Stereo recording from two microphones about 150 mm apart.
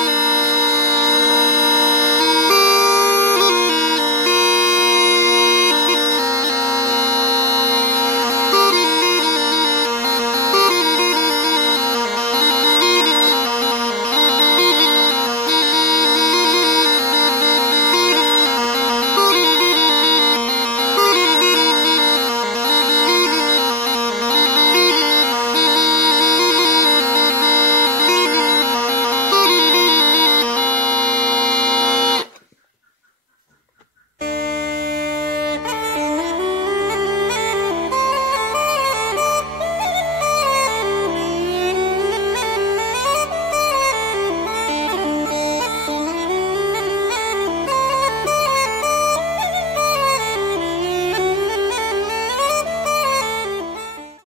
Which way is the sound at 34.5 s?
90° right.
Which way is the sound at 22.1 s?
10° left (ahead or behind).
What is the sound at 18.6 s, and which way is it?
Bagpipes, 10° left (ahead or behind).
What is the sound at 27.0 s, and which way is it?
Bagpipes, 10° left (ahead or behind).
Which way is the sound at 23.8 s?
10° left (ahead or behind).